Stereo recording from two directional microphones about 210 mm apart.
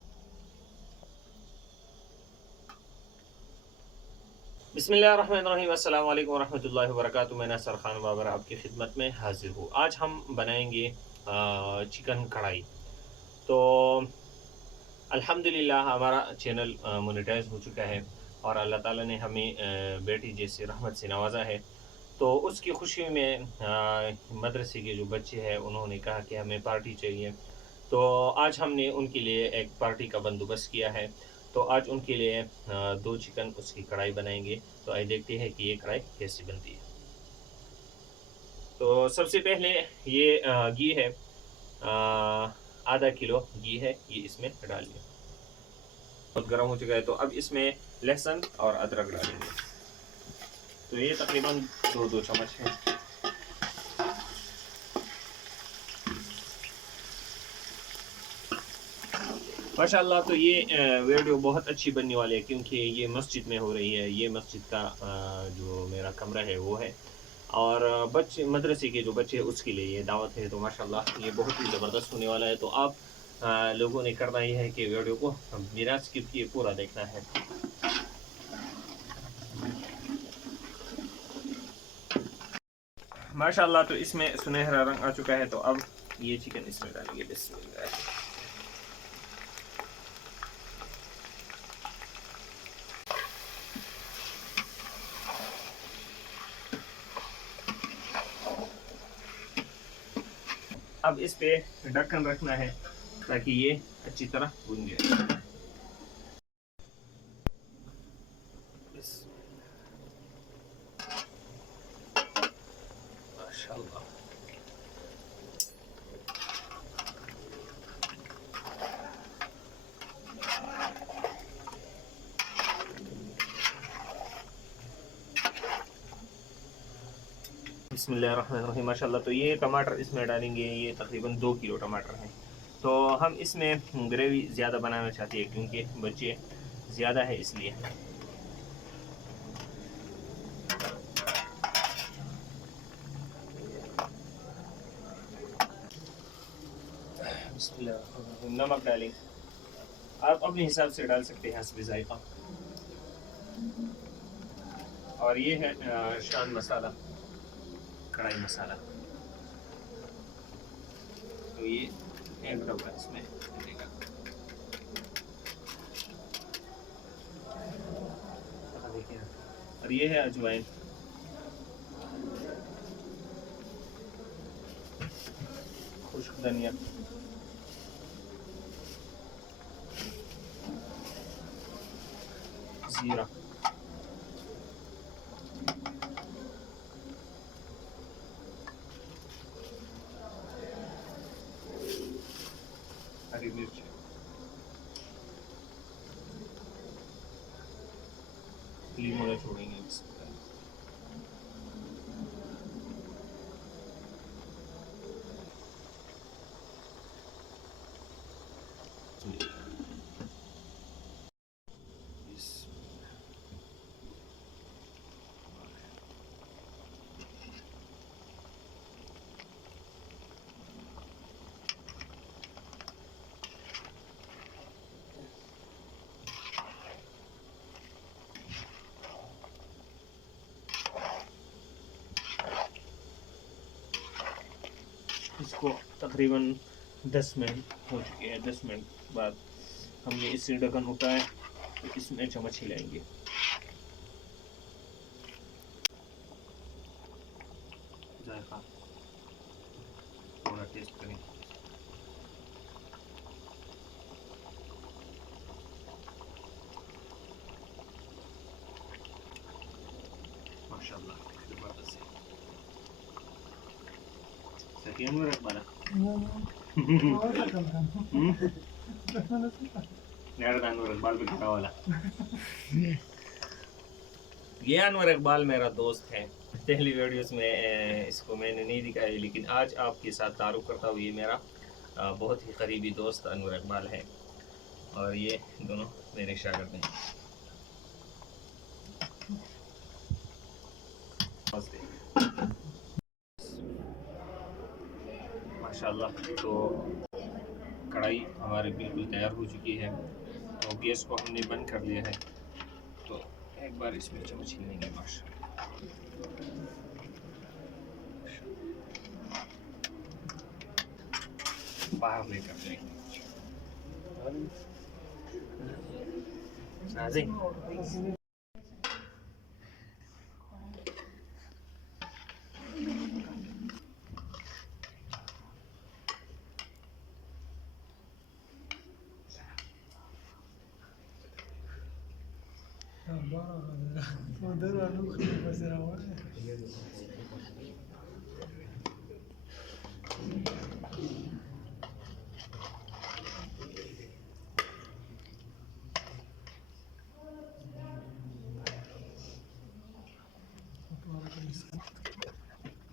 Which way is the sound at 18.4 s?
5° right (ahead or behind).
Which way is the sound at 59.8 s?
20° right (ahead or behind).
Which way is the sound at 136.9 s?
Centre (ahead or behind).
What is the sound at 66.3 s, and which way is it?
Speech, 10° right (ahead or behind).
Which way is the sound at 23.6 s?
5° right (ahead or behind).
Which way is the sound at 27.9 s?
5° right (ahead or behind).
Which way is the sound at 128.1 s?
5° right (ahead or behind).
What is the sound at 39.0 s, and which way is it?
Speech, 25° right (ahead or behind).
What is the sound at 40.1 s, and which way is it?
Speech, 10° right (ahead or behind).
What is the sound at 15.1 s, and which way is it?
Speech, 5° right (ahead or behind).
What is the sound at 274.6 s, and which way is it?
Speech, 60° left (ahead or behind).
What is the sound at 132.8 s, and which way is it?
Speech, 5° left (ahead or behind).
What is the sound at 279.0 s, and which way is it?
Speech, 65° left (ahead or behind).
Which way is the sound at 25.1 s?
5° right (ahead or behind).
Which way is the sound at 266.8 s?
10° left (ahead or behind).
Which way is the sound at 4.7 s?
5° right (ahead or behind).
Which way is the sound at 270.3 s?
10° left (ahead or behind).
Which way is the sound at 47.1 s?
15° right (ahead or behind).